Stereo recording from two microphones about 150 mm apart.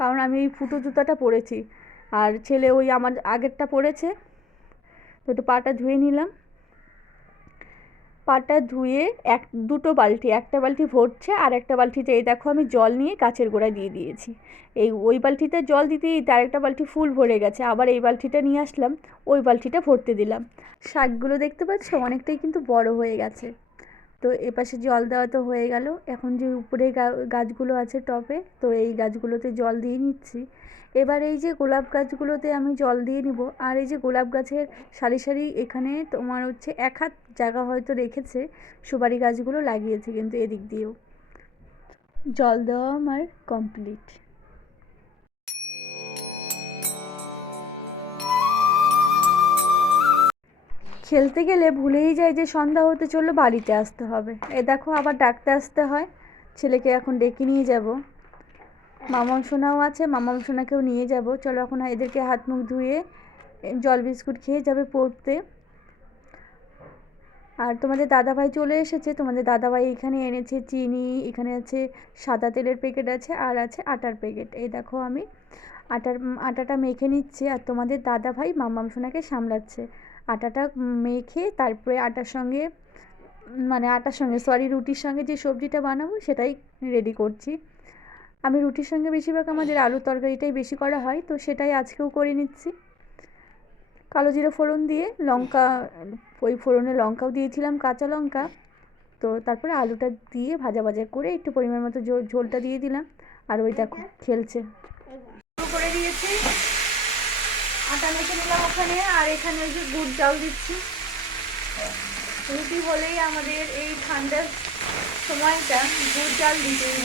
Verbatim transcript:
কারণ আমি এই ফুটো জুতাটা পরেছি, আর ছেলে ওই আমার আগেরটা পরেছে। তো একটু পাটা ধুয়ে নিলাম। পাটা ধুয়ে এক দুটো বালতি, একটা বালতি ভরছে আর একটা বালতিতে এই দেখো আমি জল নিয়ে গাছের গোড়ায় দিয়ে দিয়েছি। এই ওই বালতিতে জল দিতে দিতে আরেকটা বালতি ফুল ভরে গেছে, আবার এই বালতিটা নিয়ে আসলাম, ওই বালতিটা ভরতে দিলাম। শাকগুলো দেখতে পাচ্ছ অনেকটাই কিন্তু বড় হয়ে গেছে। তো এপাশে জল দেওয়া তো হয়ে গেল। এখন যে উপরে গাছগুলো আছে টবে, তো এই গাছগুলোতে জল দিয়ে নিচ্ছি। এবার এই যে গোলাপ গাছগুলোতে আমি জল দিয়ে নিব। আর এই যে গোলাপ গাছের সারি সারি এখানে তোমার হচ্ছে এক হাত জায়গা হয়তো রেখেছে, সুপারি গাছগুলো লাগিয়েছে কিন্তু এদিক দিয়েও। জল দেওয়া আমার কমপ্লিট। খেলতে গেলে ভুলেই যায় যে সন্ধ্যা হতে চললো, বাড়িতে আসতে হবে। এ দেখো আবার ডাকতে আসতে হয়। ছেলেকে এখন ডেকে নিয়ে যাব। মামাম সোনাও আছে, মামাম সোনাকেও নিয়ে যাব। চলো এখন এদেরকে হাত মুখ ধুয়ে জল বিস্কুট খেয়ে যাবে পড়তে। আর তোমাদের দাদাভাই চলে এসেছে। তোমাদের দাদাভাই এখানে এনেছে চিনি, এখানে আছে সাদা তেলের প্যাকেট আছে, আর আছে আটার প্যাকেট। এই দেখো আমি আটার আটাটা মেখে নিচ্ছি, আর তোমাদের দাদাভাই মামাম সোনাকে সামলাচ্ছে। আটাটা মেখে তারপরে আটার সঙ্গে মানে আটার সঙ্গে সরি রুটির সঙ্গে যে সবজিটা বানাবো সেটাই রেডি করছি। আমি রুটির সঙ্গে বেশিরভাগ আমাদের আলুর তরকারিটাই বেশি করা হয়, তো সেটাই আজকেও করে নিচ্ছি। কালো জিরে ফোড়ন দিয়ে লঙ্কা, ওই ফোড়নে লঙ্কাও দিয়েছিলাম কাঁচা লঙ্কা। তো তারপরে আলুটা দিয়ে ভাজা ভাজা করে একটু পরিমাণ মতো ঝোলটা দিয়ে দিলাম। আর ওই দেখো খেলছে করে দিয়েছি। আটা মেখে নিলাম ওখানে, আর এখানে ওই যে গুড় চাল দিচ্ছি। রুটি হলেই আমাদের এই ঠান্ডার সময়টা গুড় চাল দিতেই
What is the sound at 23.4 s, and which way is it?
A woman's voice, 20° left (ahead or behind).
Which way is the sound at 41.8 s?
35° left (ahead or behind).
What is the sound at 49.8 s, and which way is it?
Music, centre (ahead or behind).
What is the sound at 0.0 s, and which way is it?
A woman's voice, 20° left (ahead or behind).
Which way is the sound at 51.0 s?
25° left (ahead or behind).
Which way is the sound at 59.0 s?
30° left (ahead or behind).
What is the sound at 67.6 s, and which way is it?
A woman's voice, 25° left (ahead or behind).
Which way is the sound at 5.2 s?
15° left (ahead or behind).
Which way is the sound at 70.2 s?
25° left (ahead or behind).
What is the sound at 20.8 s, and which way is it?
A woman's voice, 20° left (ahead or behind).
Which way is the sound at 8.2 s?
20° left (ahead or behind).